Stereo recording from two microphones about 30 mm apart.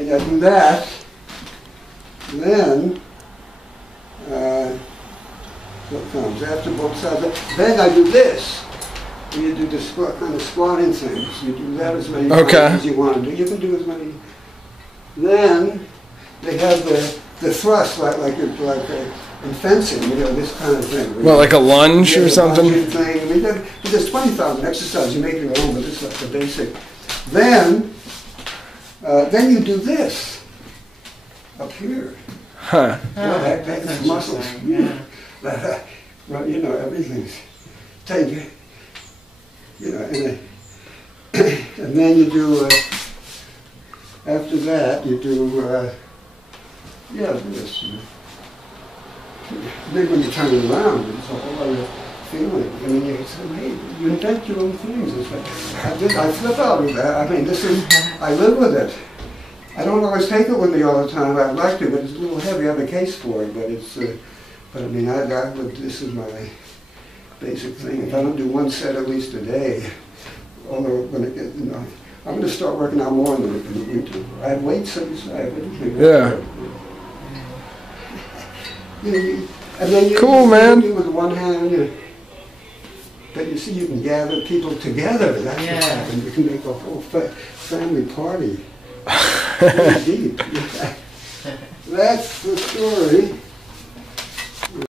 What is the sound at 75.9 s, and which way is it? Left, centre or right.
Speech, centre.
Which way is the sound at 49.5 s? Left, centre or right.
Centre.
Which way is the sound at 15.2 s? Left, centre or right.
Centre.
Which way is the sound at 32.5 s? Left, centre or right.
Centre.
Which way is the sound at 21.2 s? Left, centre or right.
Centre.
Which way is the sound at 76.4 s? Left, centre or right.
Centre.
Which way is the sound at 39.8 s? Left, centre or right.
Centre.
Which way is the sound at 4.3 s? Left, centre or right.
Centre.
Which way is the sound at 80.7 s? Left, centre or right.
Centre.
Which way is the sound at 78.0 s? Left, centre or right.
Centre.